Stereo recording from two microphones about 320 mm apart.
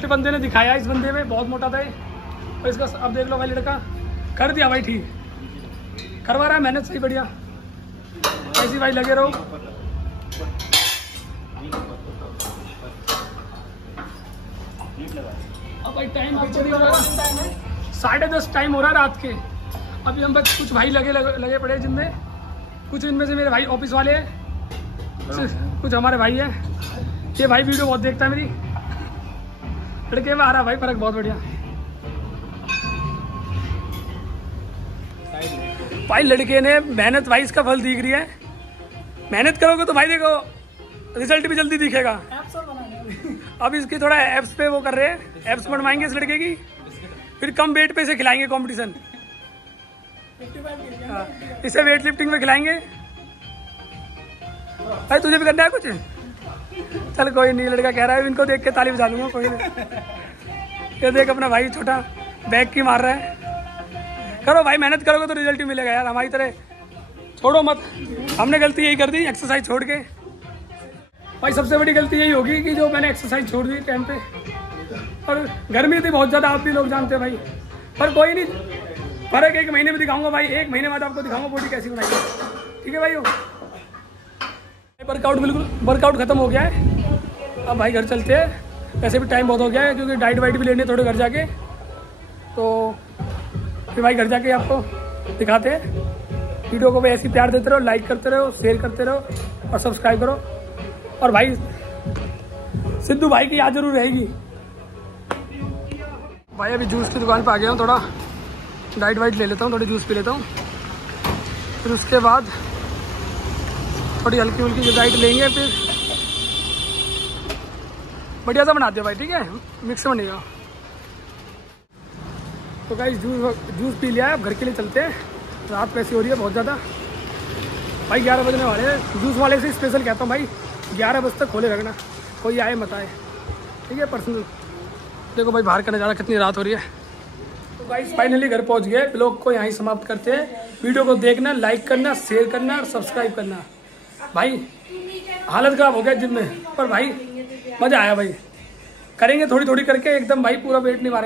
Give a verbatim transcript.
बंदे ने दिखाया इस बंदे में, बहुत मोटा था और इसका अब देख लो भाई लड़का कर दिया भाई, ठीक करवा रहा है मेहनत सही बढ़िया। ऐसी भाई लगे रहो। अब भाई टाइम पीछे नहीं हो रहा, साढ़े दस टाइम हो रहा है रात के। अभी हम बस कुछ भाई लगे लगे, लगे पड़े जिनमें, कुछ इनमें से मेरे भाई ऑफिस वाले हैं, कुछ हमारे भाई हैं। ये भाई वीडियो बहुत देखता है मेरी, लड़के में आ रहा भाई फर्क बहुत बढ़िया। भाई लड़के ने मेहनत भाई इसका फल दिख रही है, मेहनत करोगे तो भाई देखो रिजल्ट भी जल्दी दिखेगा। अब इसकी थोड़ा एप्स पे वो कर रहे हैं, एप्स बनवाएंगे इस लड़के की, फिर कम वेट पे इसे खिलाएंगे कंपटीशन, इसे वेट लिफ्टिंग में खिलाएंगे। भाई तुझे भी करना है कुछ? चल कोई नहीं, लड़का कह रहा है, इनको देख के ताली बजा लूंगा कोई नहीं। ये देख अपना भाई छोटा बैग की मार रहा है। करो भाई, मेहनत करोगे तो रिजल्ट ही मिलेगा यार, हमारी तरह छोड़ो मत। हमने गलती यही कर दी एक्सरसाइज छोड़ के। भाई सबसे बड़ी गलती यही होगी कि जो मैंने एक्सरसाइज छोड़ दी टाइम पे, और गर्मी थी बहुत ज़्यादा, आप भी लोग जानते हैं भाई। पर कोई नहीं, फर्क एक महीने में दिखाऊंगा भाई, एक महीने बाद आपको दिखाऊंगा बॉडी कैसी बनाई है, ठीक है भाई। वर्कआउट बिल्कुल वर्कआउट खत्म हो गया है, अब भाई घर चलते हैं। वैसे भी टाइम बहुत हो गया है, क्योंकि डाइट वाइट भी लेनी है थोड़े घर जाके, तो फिर भाई घर जाके आपको दिखाते हैं। वीडियो को भाई ऐसे प्यार देते रहो, लाइक करते रहो, शेयर करते रहो और सब्सक्राइब करो। और भाई सिद्धू भाई की याद जरूर रहेगी। भाई अभी जूस की दुकान पे आ गया हूँ, थोड़ा डाइट वाइट ले लेता हूँ, थोड़ी जूस पी लेता हूँ, फिर उसके बाद थोड़ी हल्की हल्की डाइट लेंगे, फिर बढ़िया सा बनाते हो भाई, ठीक है, मिक्स बनेगा। तो गाइस जूस जूस पी लिया है, अब घर के लिए चलते हैं। रात वैसी हो रही है बहुत ज़्यादा भाई, ग्यारह बजने वाले हैं। जूस वाले से स्पेशल कहता हूँ भाई, ग्यारह बजे तक खोले रखना, कोई आए मत आए, ठीक है, पर्सनल। देखो भाई बाहर का नज़ारा, कितनी रात हो रही है। तो गाइस फाइनली घर पहुँच गए। ब्लॉग को यहाँ ही समाप्त करते हैं। वीडियो को देखना, लाइक करना, शेयर करना और सब्सक्राइब करना। भाई हालत ख़राब हो गया जिम में, पर भाई मज़ा आया भाई, करेंगे थोड़ी थोड़ी करके एकदम भाई, पूरा वेट नहीं मारेंगे।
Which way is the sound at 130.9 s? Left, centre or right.
Centre.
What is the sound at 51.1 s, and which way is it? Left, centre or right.
A man's voice, centre.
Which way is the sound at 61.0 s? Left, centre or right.
Centre.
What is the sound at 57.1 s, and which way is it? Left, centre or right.
A man's voice, centre.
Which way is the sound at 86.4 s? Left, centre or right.
Centre.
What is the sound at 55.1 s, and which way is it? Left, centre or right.
A man's voice, centre.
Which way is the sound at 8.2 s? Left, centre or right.
Centre.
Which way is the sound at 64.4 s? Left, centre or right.
Centre.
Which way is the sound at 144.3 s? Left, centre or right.
Centre.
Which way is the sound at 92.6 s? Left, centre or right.
Centre.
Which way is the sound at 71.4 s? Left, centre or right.
Centre.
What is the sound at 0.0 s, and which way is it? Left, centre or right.
A man's voice, centre.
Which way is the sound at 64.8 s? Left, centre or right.
Centre.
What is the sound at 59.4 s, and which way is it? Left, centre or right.
Speech, left.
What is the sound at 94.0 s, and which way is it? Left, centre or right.
A man's voice, centre.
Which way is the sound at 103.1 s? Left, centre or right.
Centre.